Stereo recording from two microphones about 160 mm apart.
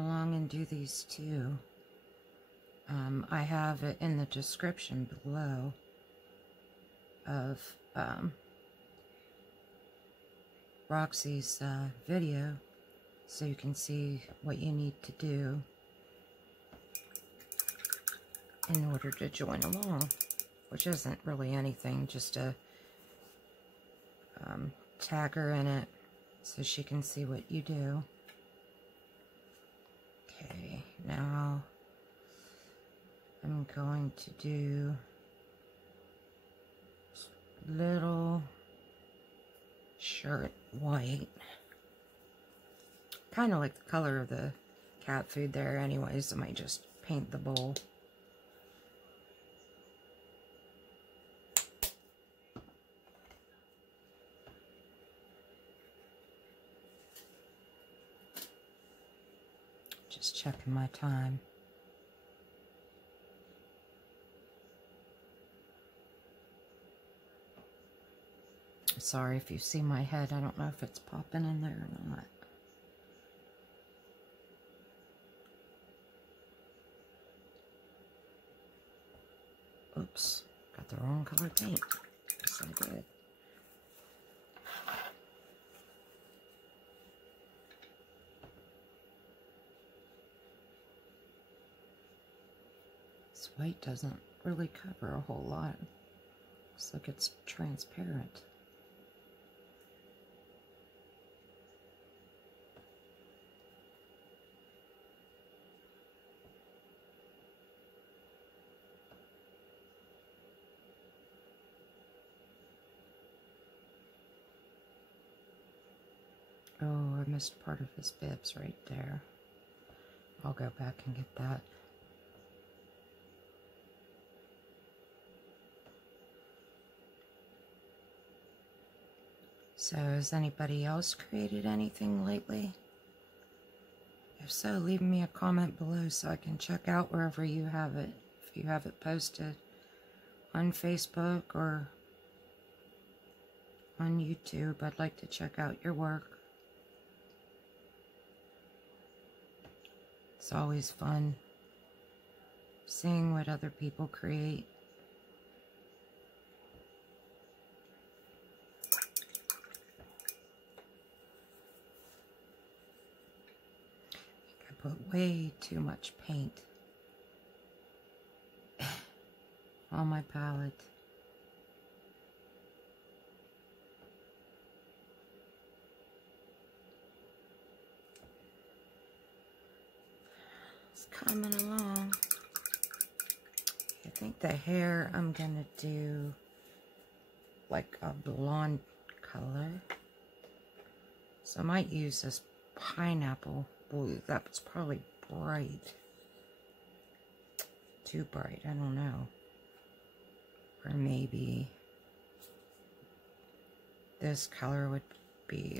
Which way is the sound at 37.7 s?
20° right (ahead or behind).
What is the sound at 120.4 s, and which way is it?
Speech, 10° right (ahead or behind).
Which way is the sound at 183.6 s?
Centre (ahead or behind).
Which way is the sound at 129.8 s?
5° right (ahead or behind).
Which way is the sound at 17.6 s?
25° right (ahead or behind).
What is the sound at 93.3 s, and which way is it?
Speech, centre (ahead or behind).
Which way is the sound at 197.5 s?
15° right (ahead or behind).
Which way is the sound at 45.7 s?
Centre (ahead or behind).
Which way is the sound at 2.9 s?
5° right (ahead or behind).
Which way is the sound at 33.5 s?
5° right (ahead or behind).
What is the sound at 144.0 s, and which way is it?
Speech, centre (ahead or behind).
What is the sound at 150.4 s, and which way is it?
Speech, 5° right (ahead or behind).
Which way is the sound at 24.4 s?
10° right (ahead or behind).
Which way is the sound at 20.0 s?
25° right (ahead or behind).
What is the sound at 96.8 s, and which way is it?
Speech, centre (ahead or behind).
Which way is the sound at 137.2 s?
Centre (ahead or behind).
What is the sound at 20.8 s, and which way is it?
Speech, 5° right (ahead or behind).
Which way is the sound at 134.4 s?
Centre (ahead or behind).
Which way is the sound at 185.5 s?
20° right (ahead or behind).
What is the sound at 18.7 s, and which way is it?
Speech, 5° right (ahead or behind).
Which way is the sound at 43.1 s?
Centre (ahead or behind).